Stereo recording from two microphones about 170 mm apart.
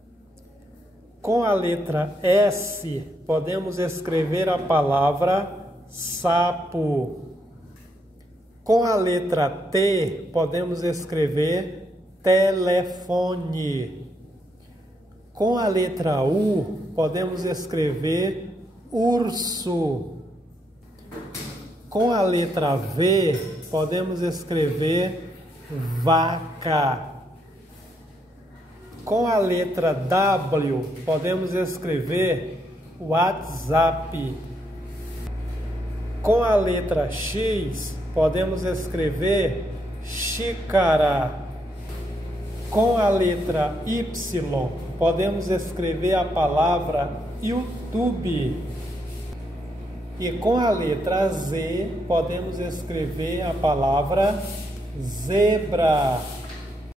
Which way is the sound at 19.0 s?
25° right (ahead or behind).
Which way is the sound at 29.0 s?
20° right (ahead or behind).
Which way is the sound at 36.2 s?
15° right (ahead or behind).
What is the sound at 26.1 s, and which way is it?
A man's voice, 20° right (ahead or behind).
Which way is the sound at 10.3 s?
20° right (ahead or behind).